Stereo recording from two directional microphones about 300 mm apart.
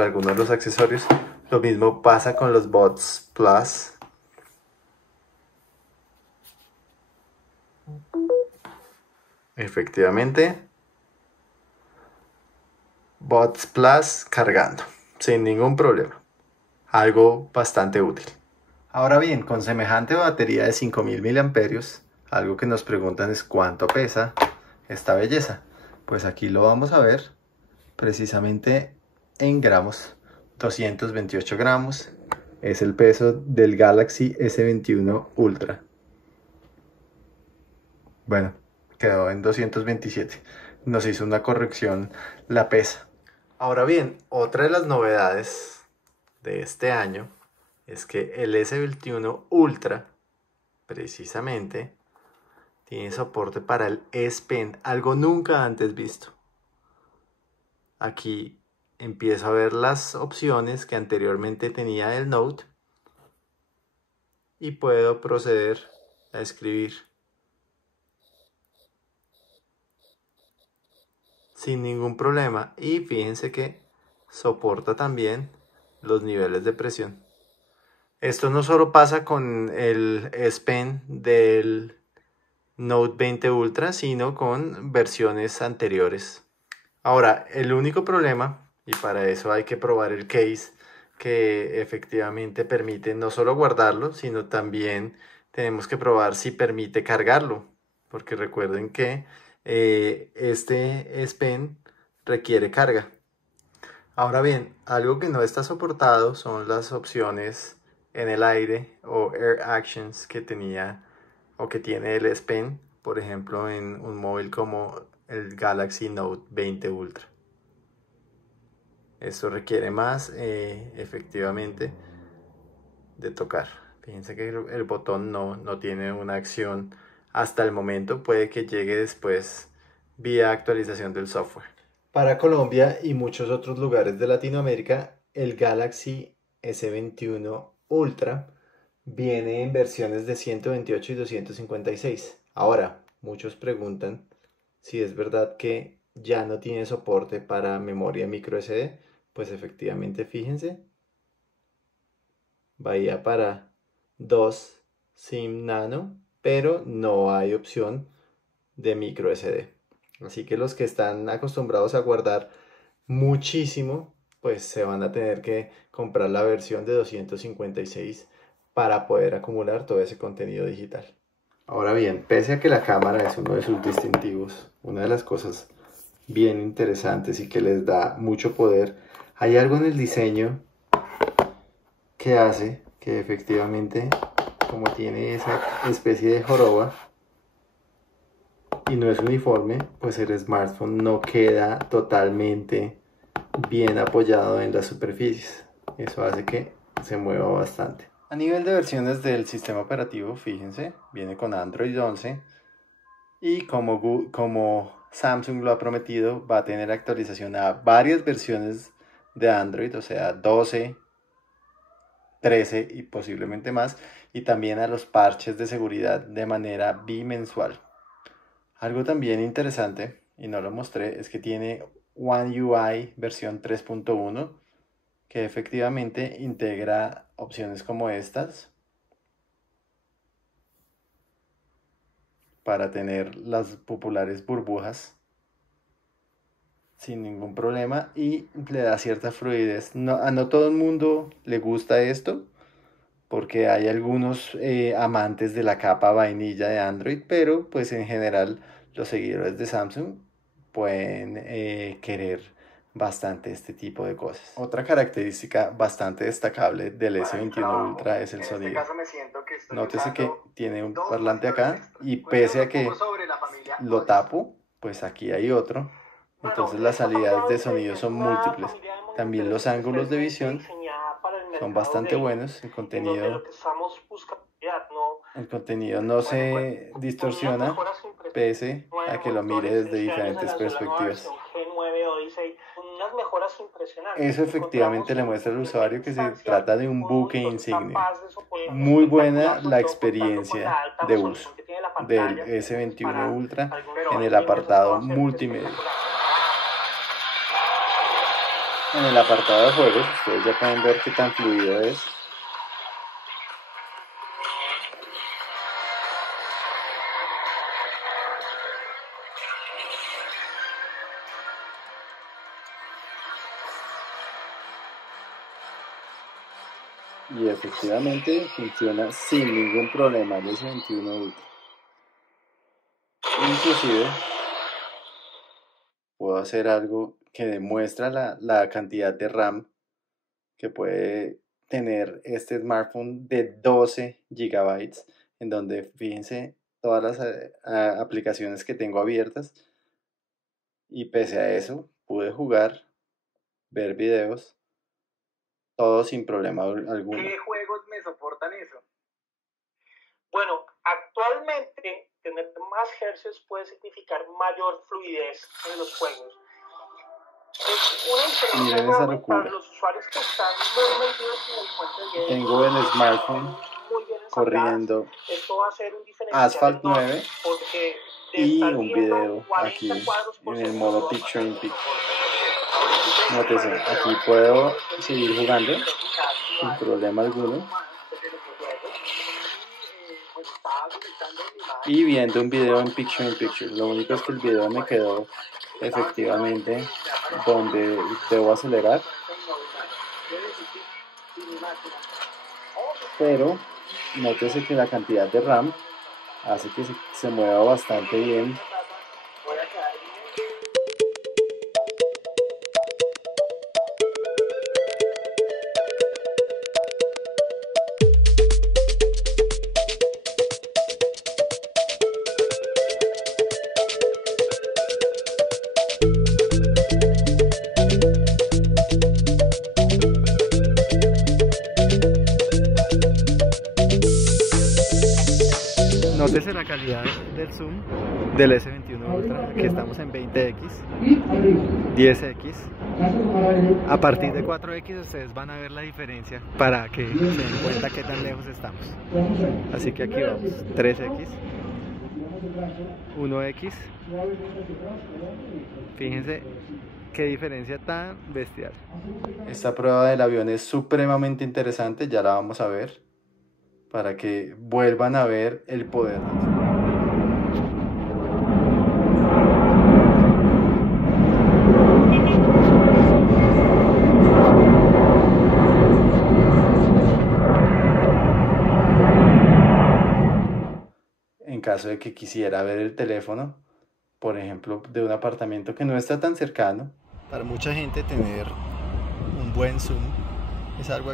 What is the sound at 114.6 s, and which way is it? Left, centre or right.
Speech, centre.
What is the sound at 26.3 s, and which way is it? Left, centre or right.
Speech, centre.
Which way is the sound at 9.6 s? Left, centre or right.
Centre.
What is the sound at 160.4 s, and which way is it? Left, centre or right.
Speech, centre.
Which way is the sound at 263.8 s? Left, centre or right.
Centre.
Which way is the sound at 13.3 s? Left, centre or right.
Centre.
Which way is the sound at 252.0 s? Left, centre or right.
Centre.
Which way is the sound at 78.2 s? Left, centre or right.
Centre.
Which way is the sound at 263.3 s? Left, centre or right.
Centre.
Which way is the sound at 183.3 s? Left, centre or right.
Centre.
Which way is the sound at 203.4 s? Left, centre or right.
Centre.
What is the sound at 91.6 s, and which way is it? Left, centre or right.
Speech, centre.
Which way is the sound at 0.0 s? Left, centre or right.
Centre.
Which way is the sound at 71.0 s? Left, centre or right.
Centre.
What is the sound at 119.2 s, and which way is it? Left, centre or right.
Speech, centre.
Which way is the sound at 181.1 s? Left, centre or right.
Centre.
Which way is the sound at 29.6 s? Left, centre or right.
Centre.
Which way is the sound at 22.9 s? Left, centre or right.
Centre.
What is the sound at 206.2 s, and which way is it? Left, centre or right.
Speech, centre.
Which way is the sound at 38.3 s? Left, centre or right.
Centre.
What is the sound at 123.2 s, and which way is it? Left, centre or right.
Speech, centre.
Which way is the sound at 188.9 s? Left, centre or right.
Centre.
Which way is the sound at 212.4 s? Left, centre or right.
Centre.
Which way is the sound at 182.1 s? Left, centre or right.
Centre.